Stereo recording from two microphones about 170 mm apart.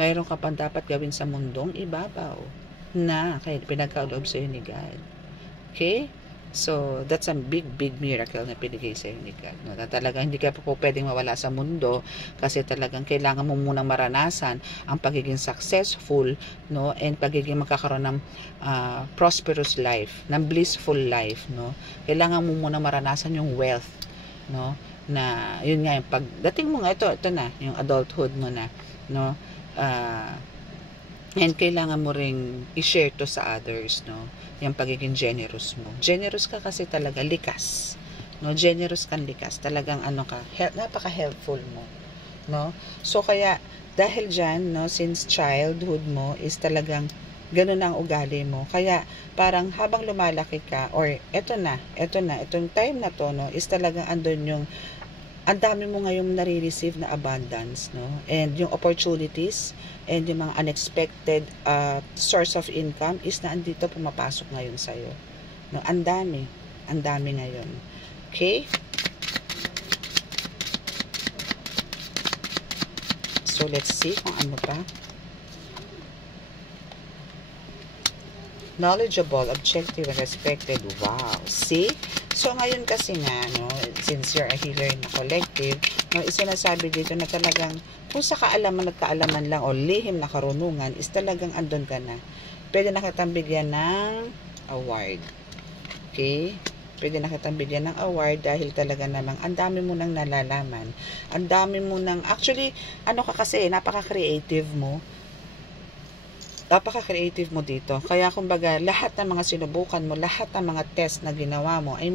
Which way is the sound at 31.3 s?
40° left (ahead or behind).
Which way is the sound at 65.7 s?
40° left (ahead or behind).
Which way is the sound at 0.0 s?
40° left (ahead or behind).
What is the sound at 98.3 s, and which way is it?
Speech, 30° left (ahead or behind).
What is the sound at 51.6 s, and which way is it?
Speech, 35° left (ahead or behind).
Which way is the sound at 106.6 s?
40° left (ahead or behind).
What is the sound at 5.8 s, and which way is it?
Speech, 35° left (ahead or behind).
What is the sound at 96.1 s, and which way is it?
Speech, 35° left (ahead or behind).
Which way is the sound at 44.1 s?
30° left (ahead or behind).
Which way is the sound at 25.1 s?
40° left (ahead or behind).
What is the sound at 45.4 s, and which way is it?
Speech, 40° left (ahead or behind).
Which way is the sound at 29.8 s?
35° left (ahead or behind).